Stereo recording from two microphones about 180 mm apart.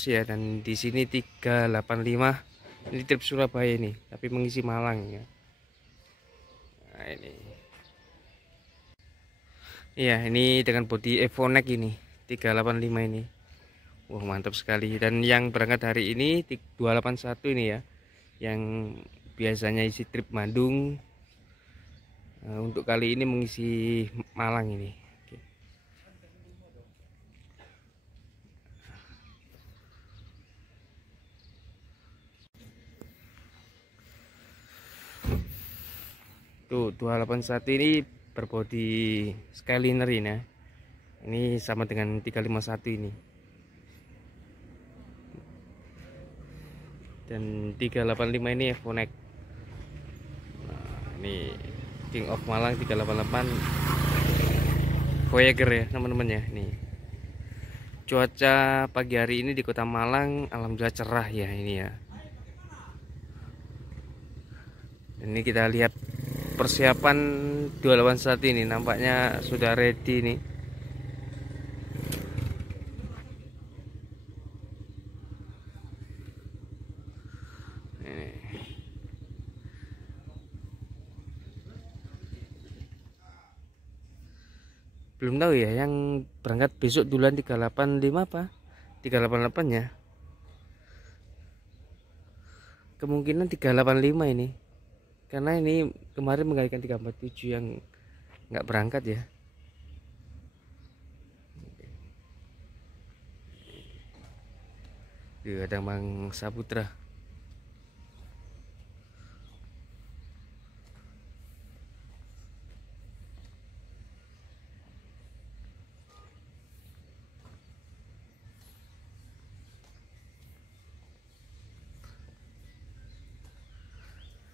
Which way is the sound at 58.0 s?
10° left (ahead or behind).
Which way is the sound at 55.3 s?
5° left (ahead or behind).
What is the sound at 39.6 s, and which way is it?
Speech, 20° left (ahead or behind).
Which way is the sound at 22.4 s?
10° left (ahead or behind).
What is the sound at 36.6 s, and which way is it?
Speech, 10° left (ahead or behind).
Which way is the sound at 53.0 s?
5° right (ahead or behind).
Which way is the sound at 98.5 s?
15° right (ahead or behind).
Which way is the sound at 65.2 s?
10° right (ahead or behind).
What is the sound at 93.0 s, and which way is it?
Speech, 25° right (ahead or behind).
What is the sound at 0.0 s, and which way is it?
Speech, centre (ahead or behind).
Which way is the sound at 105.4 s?
15° right (ahead or behind).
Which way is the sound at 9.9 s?
5° right (ahead or behind).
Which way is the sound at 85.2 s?
15° right (ahead or behind).